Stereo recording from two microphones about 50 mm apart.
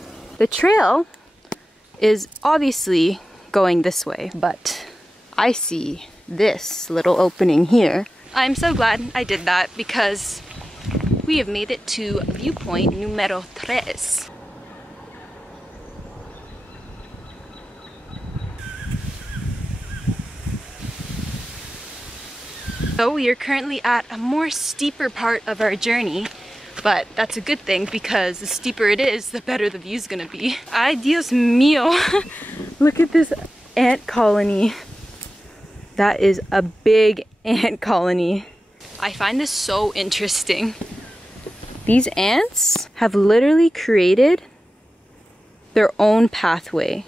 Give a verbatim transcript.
The trail is obviously going this way, but I see this little opening here. I'm so glad I did that because we have made it to viewpoint numero tres. So we are currently at a more steeper part of our journey, but that's a good thing because the steeper it is, the better the view's gonna be. Ay, Dios mío! Look at this ant colony. That is a big ant colony. I find this so interesting. These ants have literally created their own pathway.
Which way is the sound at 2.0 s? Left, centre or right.
Centre.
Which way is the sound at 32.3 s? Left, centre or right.
Left.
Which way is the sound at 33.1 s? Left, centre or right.
Centre.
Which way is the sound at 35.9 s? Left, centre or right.
Centre.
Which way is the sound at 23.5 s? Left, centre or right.
Centre.